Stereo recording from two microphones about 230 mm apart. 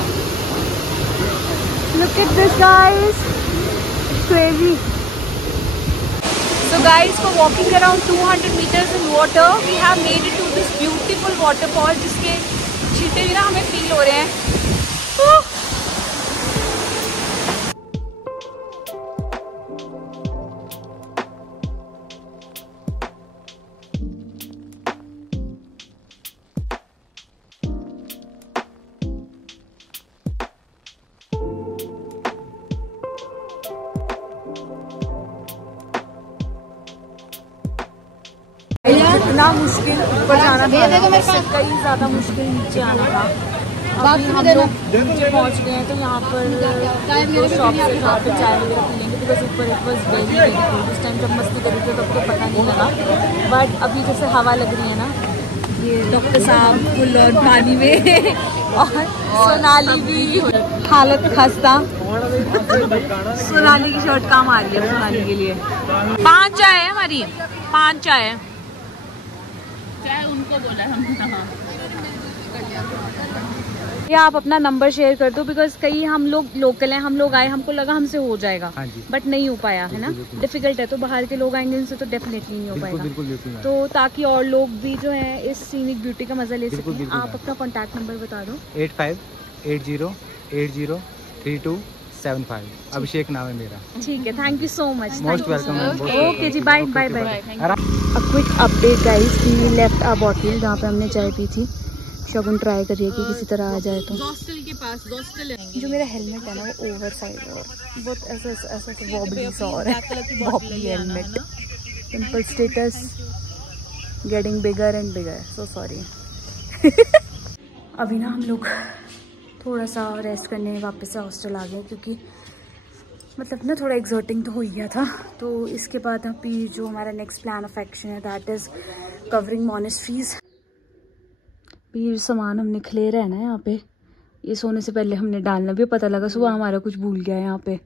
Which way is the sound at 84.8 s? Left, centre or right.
Right.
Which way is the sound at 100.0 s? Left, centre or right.
Centre.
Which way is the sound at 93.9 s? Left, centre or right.
Centre.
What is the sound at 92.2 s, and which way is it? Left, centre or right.
Speech, centre.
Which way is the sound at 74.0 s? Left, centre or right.
Centre.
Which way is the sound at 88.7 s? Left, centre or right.
Centre.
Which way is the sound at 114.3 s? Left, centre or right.
Centre.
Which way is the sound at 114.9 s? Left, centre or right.
Centre.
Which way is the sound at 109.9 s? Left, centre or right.
Left.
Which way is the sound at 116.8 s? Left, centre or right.
Centre.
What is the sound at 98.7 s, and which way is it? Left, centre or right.
Speech, centre.